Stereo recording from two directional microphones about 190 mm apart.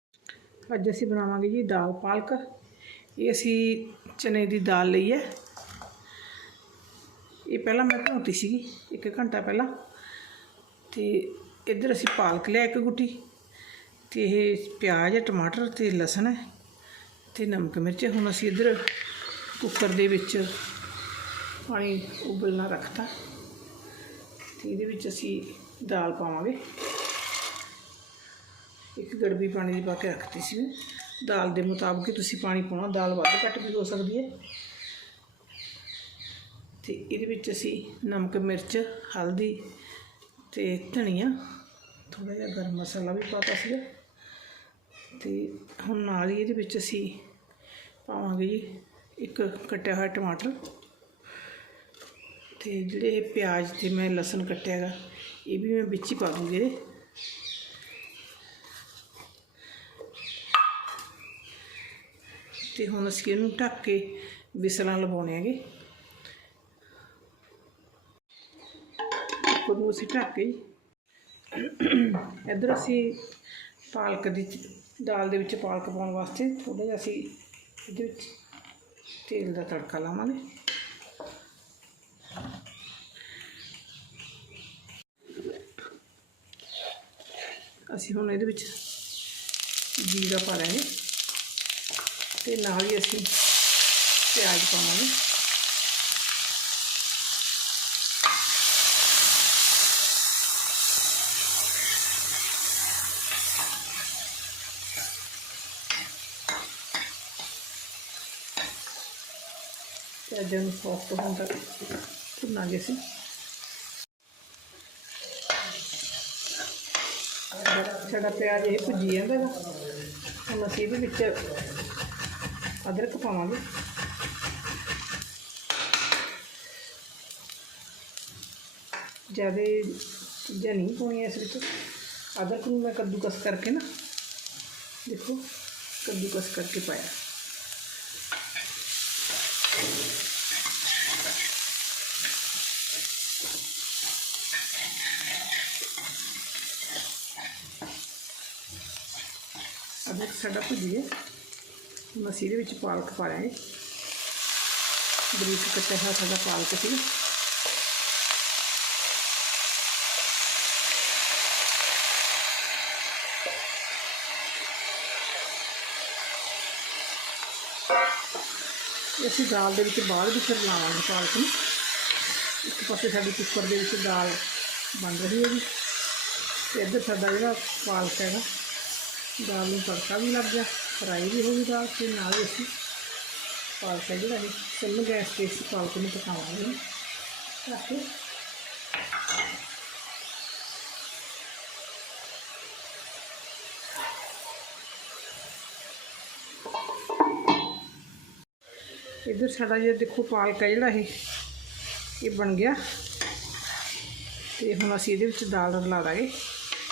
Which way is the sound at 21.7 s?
55° right (ahead or behind).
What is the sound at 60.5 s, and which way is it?
Wood block, centre (ahead or behind).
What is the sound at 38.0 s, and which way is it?
Speech, 60° right (ahead or behind).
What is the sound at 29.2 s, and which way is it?
Speech, 55° right (ahead or behind).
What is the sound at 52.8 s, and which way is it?
Speech, 45° right (ahead or behind).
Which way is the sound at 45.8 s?
45° right (ahead or behind).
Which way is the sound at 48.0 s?
50° right (ahead or behind).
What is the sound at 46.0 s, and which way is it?
Speech, 45° right (ahead or behind).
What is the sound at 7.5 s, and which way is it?
Speech, 60° right (ahead or behind).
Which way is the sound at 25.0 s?
40° right (ahead or behind).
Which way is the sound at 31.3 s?
60° right (ahead or behind).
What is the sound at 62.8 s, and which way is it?
Speech, 65° right (ahead or behind).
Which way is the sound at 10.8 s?
55° right (ahead or behind).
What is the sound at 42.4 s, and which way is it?
Speech, 60° right (ahead or behind).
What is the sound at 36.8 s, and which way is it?
Speech, 40° right (ahead or behind).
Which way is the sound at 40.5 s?
50° right (ahead or behind).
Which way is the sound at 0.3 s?
60° right (ahead or behind).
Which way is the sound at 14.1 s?
65° right (ahead or behind).